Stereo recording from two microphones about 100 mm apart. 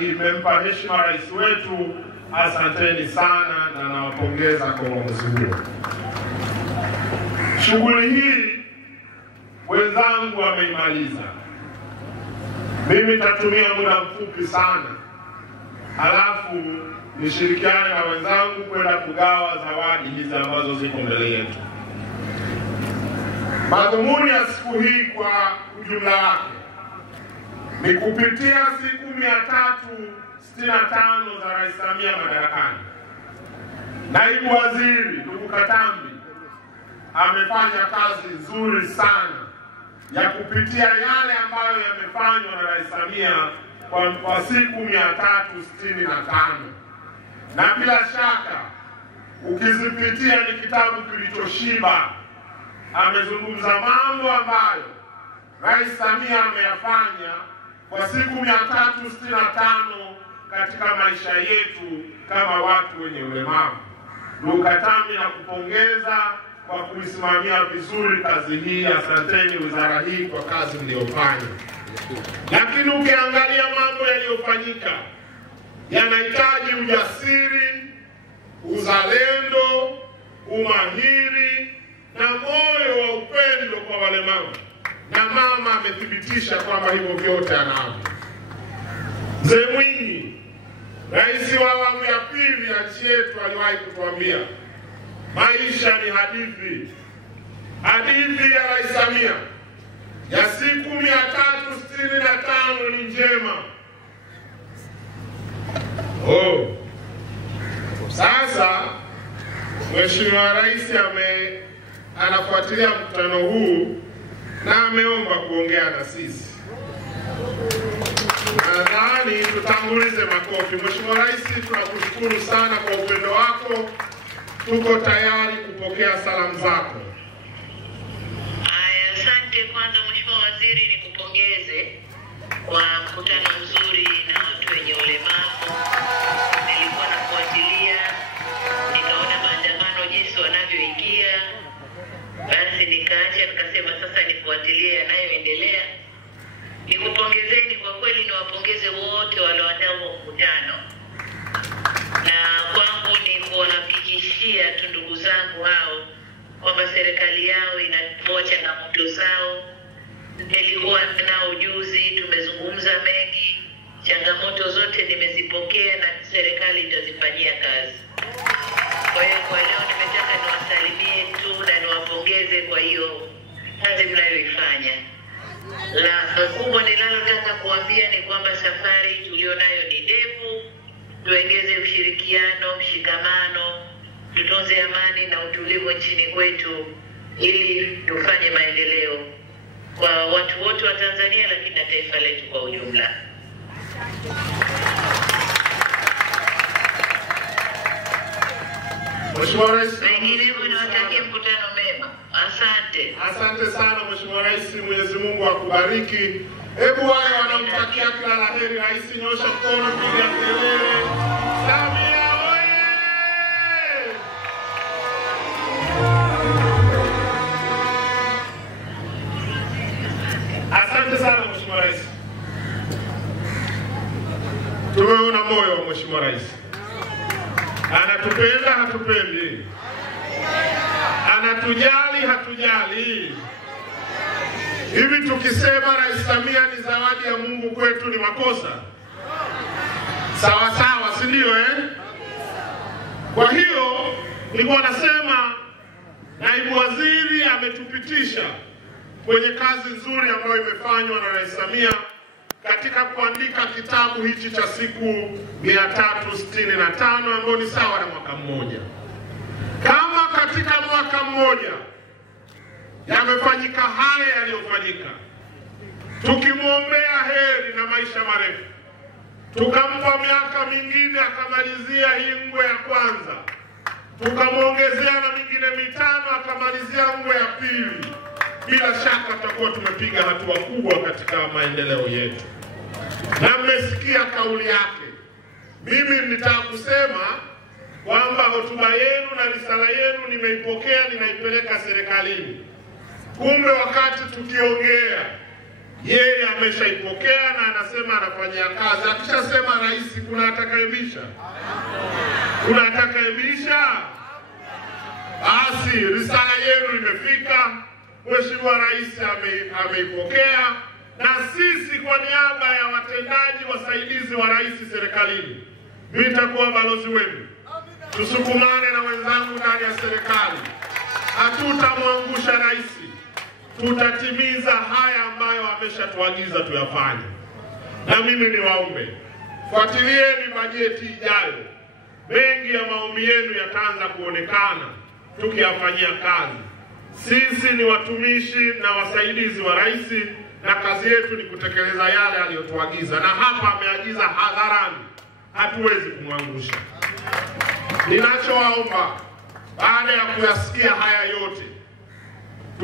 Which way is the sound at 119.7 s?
30° right (ahead or behind).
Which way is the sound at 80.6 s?
30° right (ahead or behind).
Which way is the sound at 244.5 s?
35° right (ahead or behind).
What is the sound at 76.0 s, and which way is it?
A man's voice, 30° right (ahead or behind).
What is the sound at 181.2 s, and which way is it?
A man's voice, 30° right (ahead or behind).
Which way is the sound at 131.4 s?
30° right (ahead or behind).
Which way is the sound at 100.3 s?
30° right (ahead or behind).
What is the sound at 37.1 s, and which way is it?
A man's voice, 45° left (ahead or behind).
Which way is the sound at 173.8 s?
30° right (ahead or behind).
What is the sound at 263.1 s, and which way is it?
A man's voice, 30° right (ahead or behind).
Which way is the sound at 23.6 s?
40° left (ahead or behind).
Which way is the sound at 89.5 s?
25° right (ahead or behind).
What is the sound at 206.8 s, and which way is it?
A man's voice, 30° right (ahead or behind).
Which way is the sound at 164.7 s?
30° right (ahead or behind).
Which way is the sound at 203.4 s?
30° right (ahead or behind).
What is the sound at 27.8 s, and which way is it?
A man's voice, 40° left (ahead or behind).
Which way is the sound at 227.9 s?
30° right (ahead or behind).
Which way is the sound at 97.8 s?
25° right (ahead or behind).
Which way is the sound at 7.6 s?
40° left (ahead or behind).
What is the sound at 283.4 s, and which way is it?
A man's voice, 30° right (ahead or behind).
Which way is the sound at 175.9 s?
35° right (ahead or behind).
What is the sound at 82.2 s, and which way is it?
A man's voice, 30° right (ahead or behind).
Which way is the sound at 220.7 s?
35° right (ahead or behind).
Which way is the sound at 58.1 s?
45° left (ahead or behind).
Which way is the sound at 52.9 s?
45° left (ahead or behind).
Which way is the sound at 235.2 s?
30° right (ahead or behind).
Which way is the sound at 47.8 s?
45° left (ahead or behind).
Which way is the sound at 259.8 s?
30° right (ahead or behind).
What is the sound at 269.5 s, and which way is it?
A man's voice, 30° right (ahead or behind).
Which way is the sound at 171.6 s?
30° right (ahead or behind).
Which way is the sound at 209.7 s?
35° right (ahead or behind).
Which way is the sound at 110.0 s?
30° right (ahead or behind).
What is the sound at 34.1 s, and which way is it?
A man's voice, 40° left (ahead or behind).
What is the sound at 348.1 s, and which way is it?
A man's voice, 30° right (ahead or behind).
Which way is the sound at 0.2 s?
45° left (ahead or behind).